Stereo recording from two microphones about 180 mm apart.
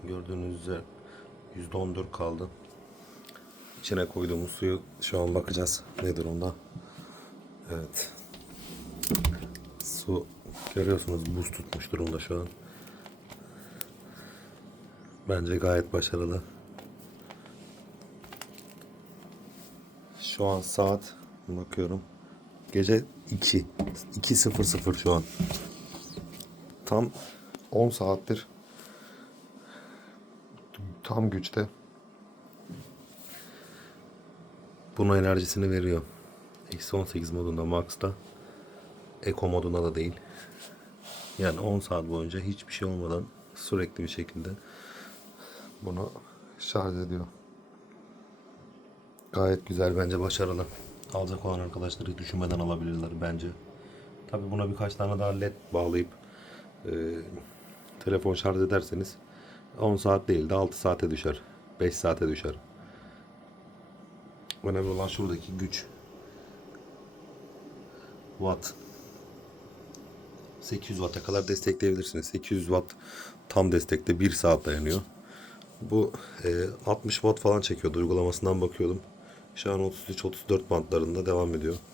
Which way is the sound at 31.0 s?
5° right (ahead or behind).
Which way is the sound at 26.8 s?
10° right (ahead or behind).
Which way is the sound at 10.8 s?
10° right (ahead or behind).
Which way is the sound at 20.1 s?
25° right (ahead or behind).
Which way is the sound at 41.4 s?
Centre (ahead or behind).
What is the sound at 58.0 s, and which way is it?
Speech, 5° right (ahead or behind).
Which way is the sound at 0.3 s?
Centre (ahead or behind).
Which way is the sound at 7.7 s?
10° right (ahead or behind).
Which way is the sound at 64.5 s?
Centre (ahead or behind).